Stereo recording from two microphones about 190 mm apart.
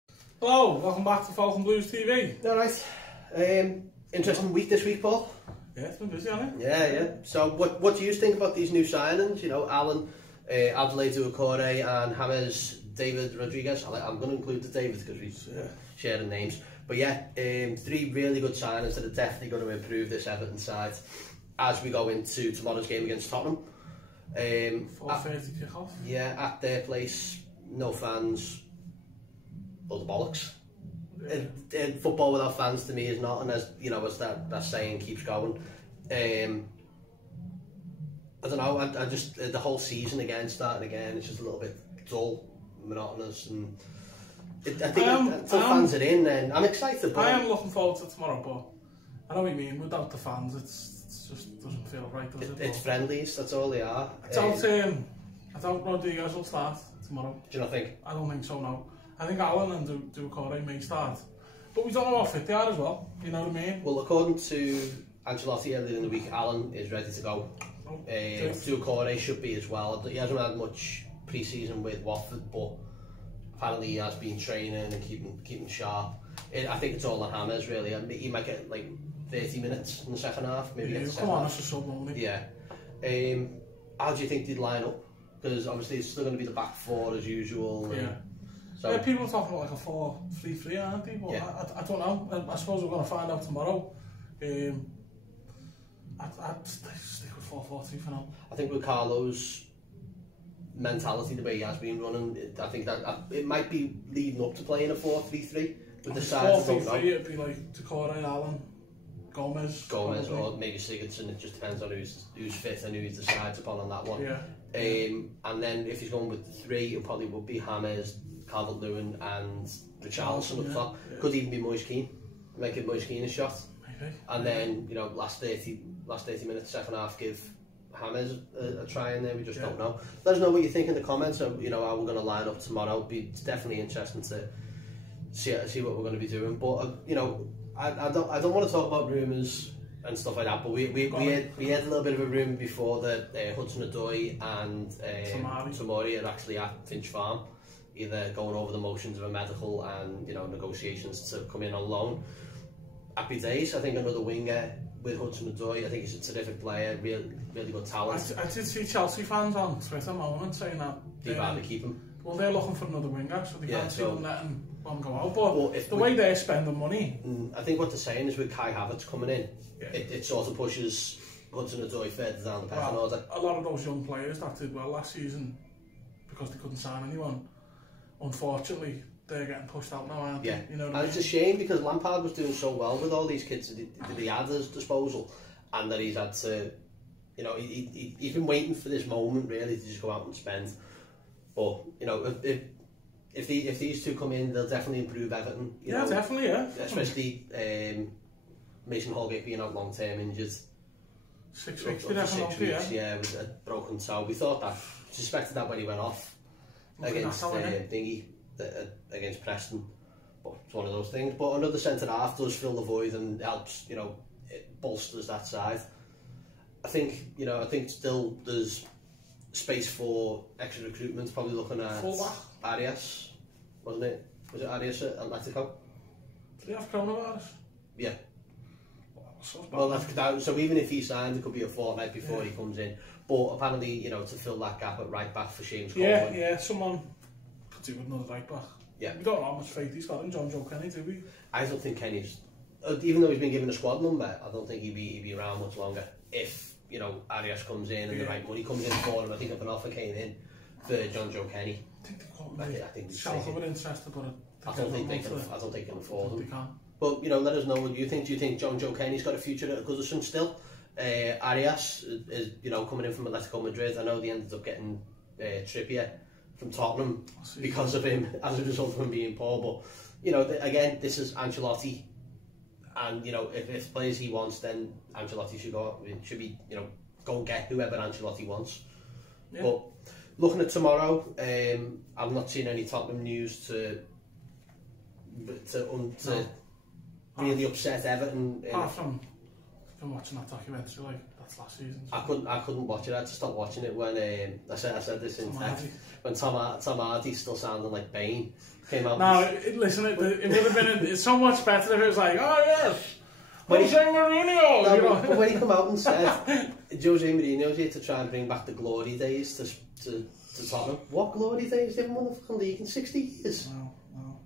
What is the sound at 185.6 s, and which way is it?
Speech, 15° right (ahead or behind).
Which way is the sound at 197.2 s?
15° right (ahead or behind).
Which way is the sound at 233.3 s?
15° right (ahead or behind).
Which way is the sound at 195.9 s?
15° left (ahead or behind).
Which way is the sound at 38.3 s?
10° right (ahead or behind).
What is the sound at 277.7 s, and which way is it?
Speech, 10° right (ahead or behind).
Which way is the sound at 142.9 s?
10° right (ahead or behind).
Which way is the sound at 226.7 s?
10° left (ahead or behind).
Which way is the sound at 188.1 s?
15° right (ahead or behind).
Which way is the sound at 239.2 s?
10° left (ahead or behind).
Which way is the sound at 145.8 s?
15° right (ahead or behind).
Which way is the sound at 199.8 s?
10° right (ahead or behind).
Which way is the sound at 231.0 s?
10° right (ahead or behind).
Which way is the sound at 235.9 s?
15° left (ahead or behind).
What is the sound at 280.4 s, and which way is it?
Speech, 15° right (ahead or behind).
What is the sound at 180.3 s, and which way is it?
Speech, 15° left (ahead or behind).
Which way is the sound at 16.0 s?
10° right (ahead or behind).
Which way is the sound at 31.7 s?
10° right (ahead or behind).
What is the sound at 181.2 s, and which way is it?
Speech, 20° right (ahead or behind).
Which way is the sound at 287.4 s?
10° right (ahead or behind).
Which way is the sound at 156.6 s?
10° right (ahead or behind).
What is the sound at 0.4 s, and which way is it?
A man's voice, 20° left (ahead or behind).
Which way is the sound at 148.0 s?
15° right (ahead or behind).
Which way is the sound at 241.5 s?
15° right (ahead or behind).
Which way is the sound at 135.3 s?
15° right (ahead or behind).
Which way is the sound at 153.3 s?
10° right (ahead or behind).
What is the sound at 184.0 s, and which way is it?
Speech, 10° left (ahead or behind).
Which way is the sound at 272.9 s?
10° right (ahead or behind).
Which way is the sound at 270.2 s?
15° right (ahead or behind).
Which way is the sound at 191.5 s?
15° right (ahead or behind).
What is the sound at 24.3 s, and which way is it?
Speech, 10° right (ahead or behind).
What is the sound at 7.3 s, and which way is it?
Speech, 10° right (ahead or behind).